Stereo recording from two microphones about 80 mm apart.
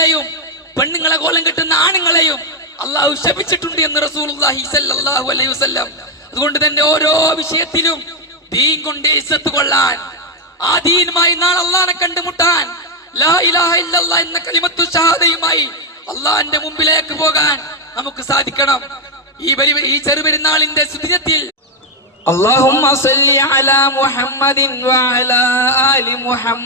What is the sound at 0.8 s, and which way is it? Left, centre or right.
A man's voice, left.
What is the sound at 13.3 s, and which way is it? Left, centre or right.
A man's voice, left.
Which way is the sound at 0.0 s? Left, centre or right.
Left.